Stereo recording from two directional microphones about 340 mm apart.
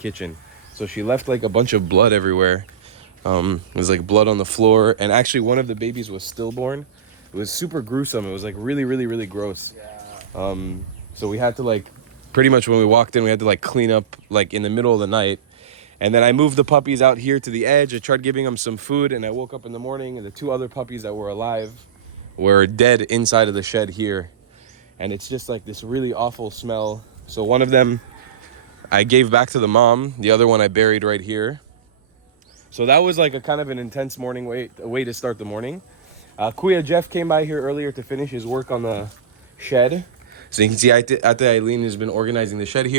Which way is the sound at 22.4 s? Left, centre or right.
Right.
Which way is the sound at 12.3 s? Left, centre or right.
Right.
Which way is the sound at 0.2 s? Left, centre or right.
Centre.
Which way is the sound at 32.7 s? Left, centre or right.
Right.